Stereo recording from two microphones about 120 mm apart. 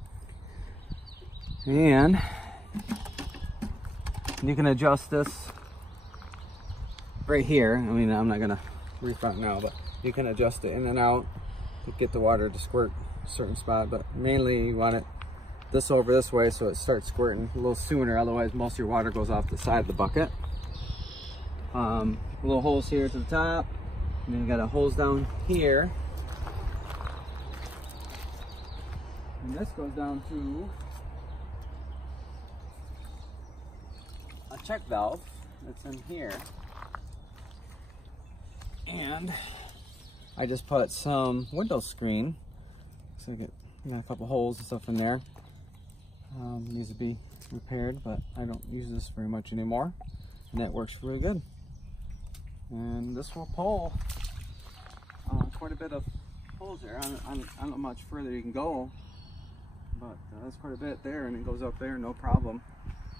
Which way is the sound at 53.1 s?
10° left (ahead or behind).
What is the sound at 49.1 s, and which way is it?
Speech, 30° left (ahead or behind).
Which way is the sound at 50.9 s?
55° left (ahead or behind).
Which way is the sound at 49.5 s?
45° left (ahead or behind).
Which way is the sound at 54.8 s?
Centre (ahead or behind).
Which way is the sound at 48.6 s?
50° left (ahead or behind).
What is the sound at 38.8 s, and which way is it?
Speech, 55° left (ahead or behind).